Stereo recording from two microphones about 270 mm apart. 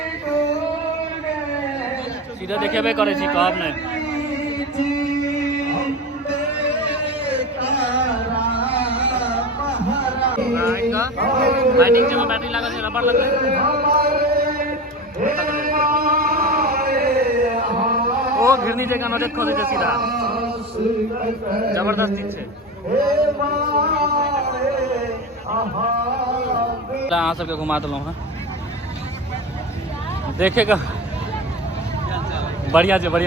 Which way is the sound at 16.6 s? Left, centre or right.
Right.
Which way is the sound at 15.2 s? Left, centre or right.
Right.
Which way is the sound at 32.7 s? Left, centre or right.
Centre.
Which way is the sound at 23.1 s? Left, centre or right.
Right.